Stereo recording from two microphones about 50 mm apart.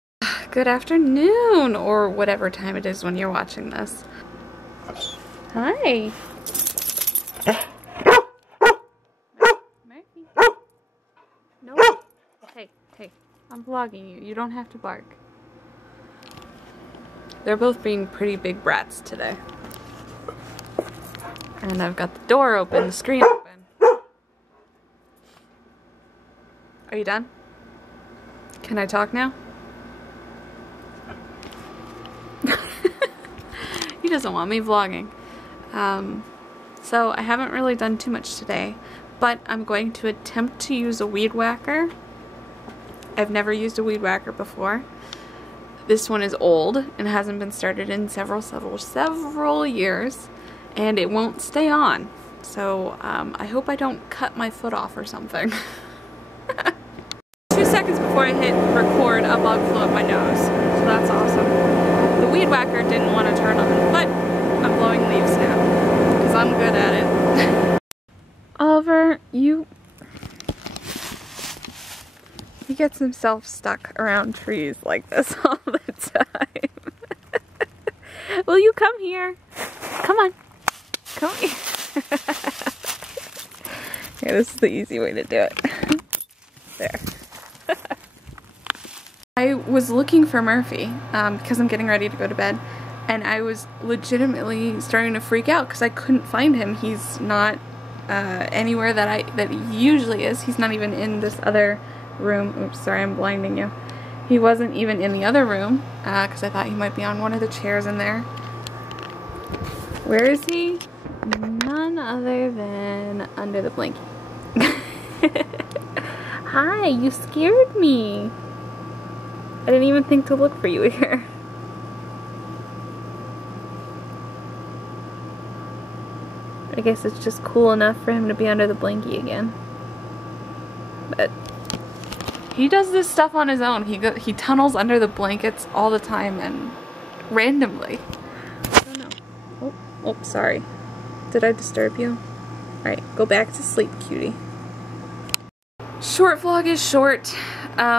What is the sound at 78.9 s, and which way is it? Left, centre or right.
Speech, right.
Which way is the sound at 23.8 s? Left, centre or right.
Left.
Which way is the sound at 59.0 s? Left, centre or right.
Centre.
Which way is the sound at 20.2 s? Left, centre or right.
Right.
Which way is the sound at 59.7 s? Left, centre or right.
Centre.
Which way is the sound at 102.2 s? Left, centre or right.
Centre.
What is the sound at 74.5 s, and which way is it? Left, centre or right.
Speech, right.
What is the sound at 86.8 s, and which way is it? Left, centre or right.
Speech, right.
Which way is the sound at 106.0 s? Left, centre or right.
Centre.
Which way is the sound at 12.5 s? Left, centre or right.
Centre.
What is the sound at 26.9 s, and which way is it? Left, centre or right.
Speech, centre.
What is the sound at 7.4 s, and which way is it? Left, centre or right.
Dog, right.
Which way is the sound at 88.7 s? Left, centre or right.
Right.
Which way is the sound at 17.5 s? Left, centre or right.
Centre.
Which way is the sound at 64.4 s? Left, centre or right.
Centre.